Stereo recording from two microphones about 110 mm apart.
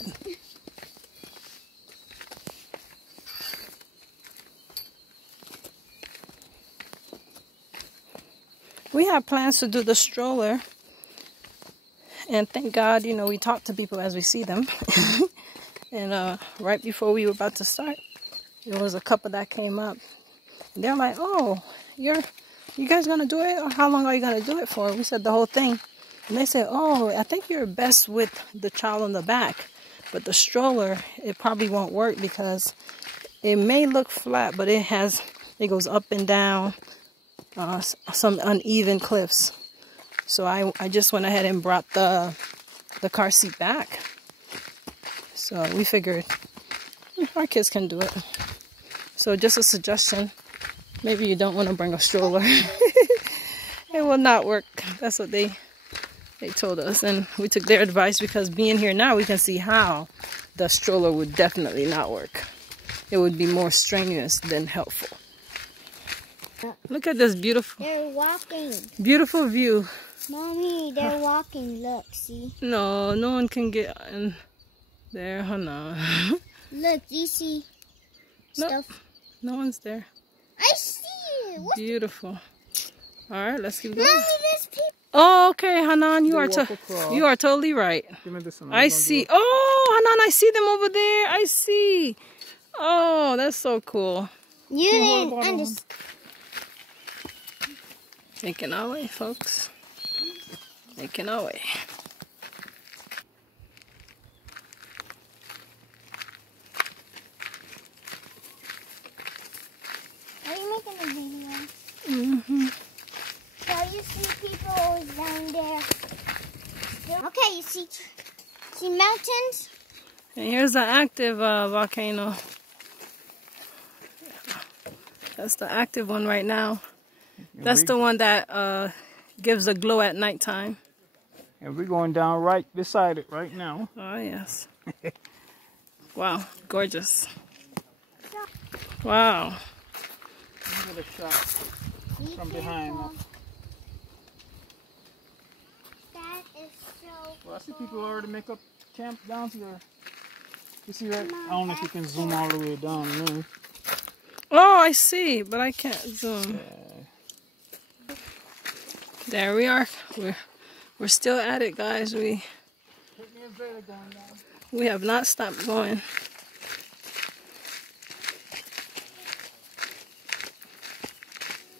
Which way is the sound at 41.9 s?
30° right (ahead or behind).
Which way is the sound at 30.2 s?
10° right (ahead or behind).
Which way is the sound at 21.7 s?
35° right (ahead or behind).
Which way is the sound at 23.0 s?
35° right (ahead or behind).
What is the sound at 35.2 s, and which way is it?
Speech, 25° right (ahead or behind).